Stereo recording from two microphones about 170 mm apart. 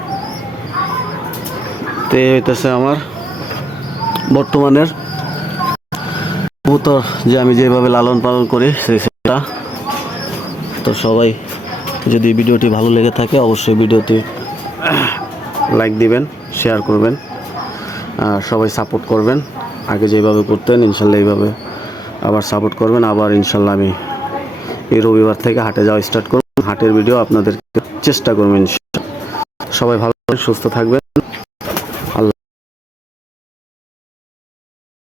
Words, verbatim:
তো এই হইতেছে আমার বর্তমানের কবুতর, যে আমি যেভাবে লালন পালন করি সেই সেটা। তো সবাই যদি ভিডিওটি ভালো লেগে থাকে অবশ্যই ভিডিওটি লাইক দিবেন, শেয়ার করবেন, সবাই সাপোর্ট করবেন। আগে যেভাবে করতেন ইনশাল্লাহ এইভাবে আবার সাপোর্ট করবেন। আবার ইনশাল্লাহ আমি এই রবিবার থেকে হাটে যাওয়া স্টার্ট করব। হাটের ভিডিও আপনাদেরকে চেষ্টা করবেন। সবাই ভালো সুস্থ থাকবেন।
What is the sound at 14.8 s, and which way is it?
Speech, 15° left (ahead or behind).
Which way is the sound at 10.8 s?
35° left (ahead or behind).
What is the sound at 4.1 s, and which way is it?
Speech, 5° left (ahead or behind).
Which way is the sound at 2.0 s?
10° left (ahead or behind).